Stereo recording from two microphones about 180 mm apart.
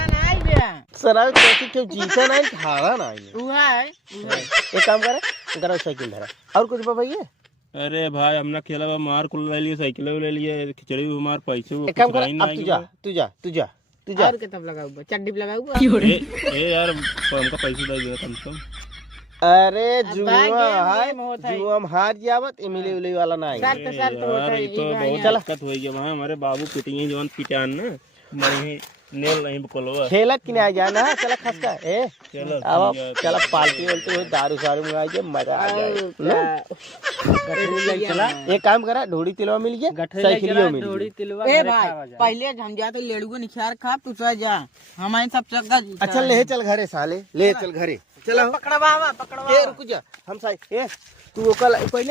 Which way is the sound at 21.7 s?
35° right (ahead or behind).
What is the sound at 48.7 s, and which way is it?
Speech, 10° left (ahead or behind).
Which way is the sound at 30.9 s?
Centre (ahead or behind).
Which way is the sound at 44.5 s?
35° left (ahead or behind).